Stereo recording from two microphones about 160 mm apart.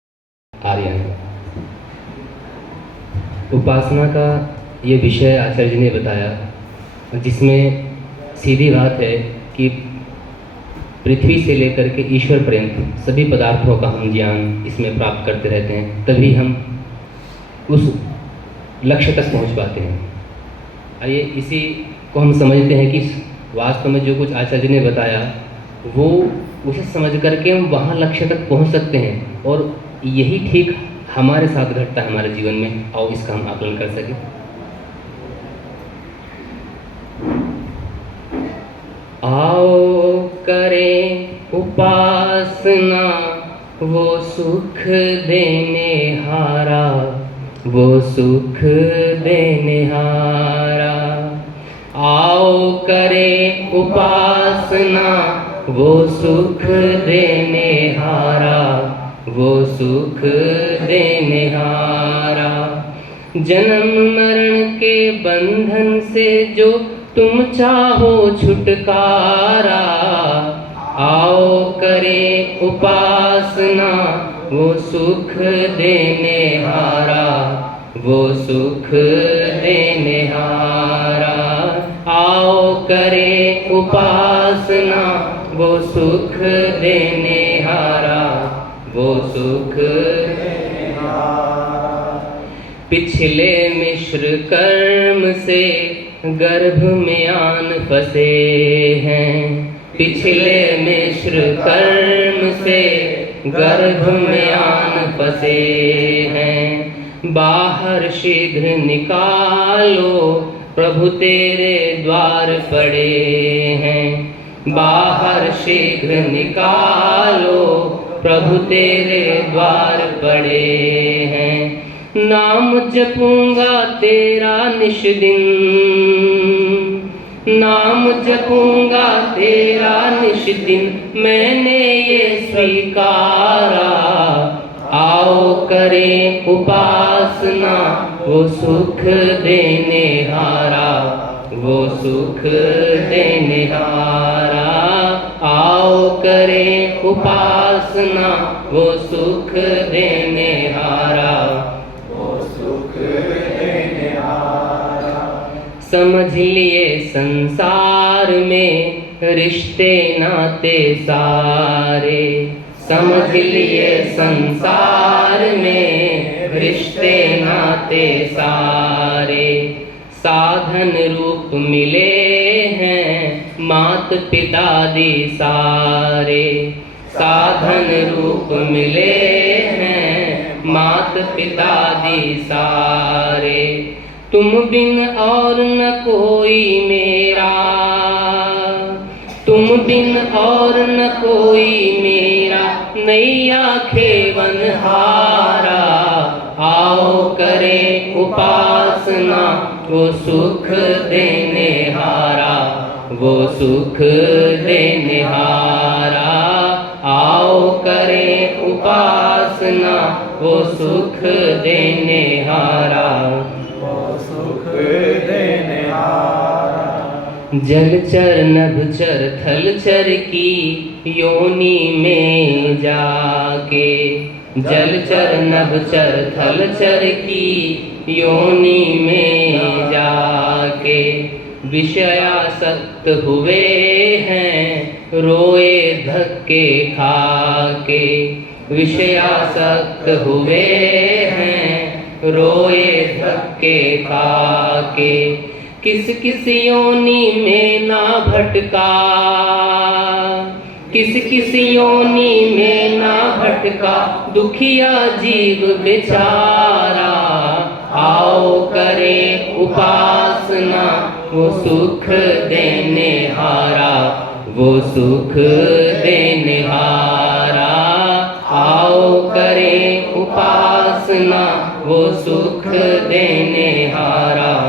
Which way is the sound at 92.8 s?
45° right (ahead or behind).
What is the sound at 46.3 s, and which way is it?
Mantra, 45° right (ahead or behind).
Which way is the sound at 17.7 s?
50° right (ahead or behind).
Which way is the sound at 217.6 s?
45° right (ahead or behind).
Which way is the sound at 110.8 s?
45° right (ahead or behind).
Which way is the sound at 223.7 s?
45° right (ahead or behind).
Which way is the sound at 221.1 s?
45° right (ahead or behind).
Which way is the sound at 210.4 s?
50° right (ahead or behind).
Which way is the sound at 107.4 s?
45° right (ahead or behind).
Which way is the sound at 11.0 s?
45° right (ahead or behind).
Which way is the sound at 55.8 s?
50° right (ahead or behind).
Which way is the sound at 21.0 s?
45° right (ahead or behind).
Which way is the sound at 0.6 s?
45° right (ahead or behind).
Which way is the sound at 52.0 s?
45° right (ahead or behind).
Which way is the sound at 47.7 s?
50° right (ahead or behind).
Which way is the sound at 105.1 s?
45° right (ahead or behind).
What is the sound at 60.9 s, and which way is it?
Mantra, 45° right (ahead or behind).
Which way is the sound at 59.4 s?
50° right (ahead or behind).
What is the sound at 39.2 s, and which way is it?
Mantra, 45° right (ahead or behind).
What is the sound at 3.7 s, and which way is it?
A man's voice, 45° right (ahead or behind).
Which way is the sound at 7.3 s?
45° right (ahead or behind).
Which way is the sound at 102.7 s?
50° right (ahead or behind).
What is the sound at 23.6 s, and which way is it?
Speech, 45° right (ahead or behind).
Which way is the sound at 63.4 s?
45° right (ahead or behind).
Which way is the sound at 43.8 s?
45° right (ahead or behind).